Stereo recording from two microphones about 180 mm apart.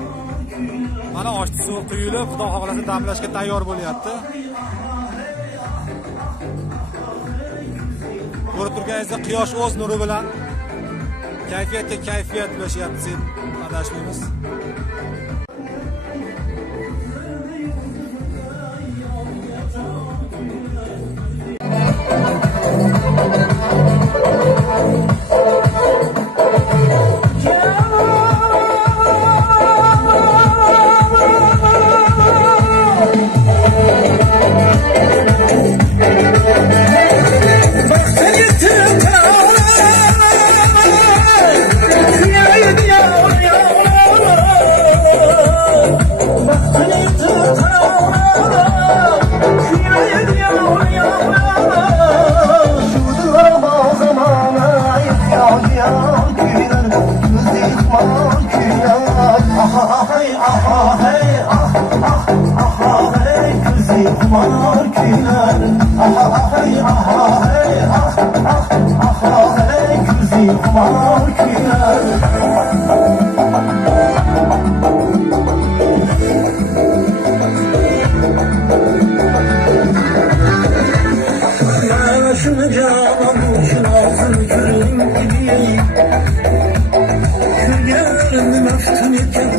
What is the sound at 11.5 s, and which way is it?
Speech, centre (ahead or behind).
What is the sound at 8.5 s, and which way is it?
Speech, centre (ahead or behind).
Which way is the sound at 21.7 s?
55° left (ahead or behind).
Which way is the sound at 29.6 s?
35° left (ahead or behind).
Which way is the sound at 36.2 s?
70° left (ahead or behind).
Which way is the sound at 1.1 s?
10° left (ahead or behind).